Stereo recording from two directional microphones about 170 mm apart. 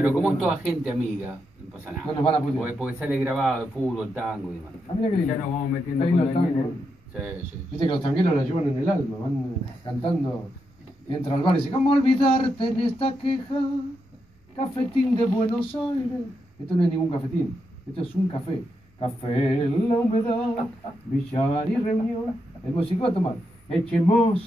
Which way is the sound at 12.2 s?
35° left (ahead or behind).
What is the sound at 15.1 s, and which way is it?
Mantra, 30° left (ahead or behind).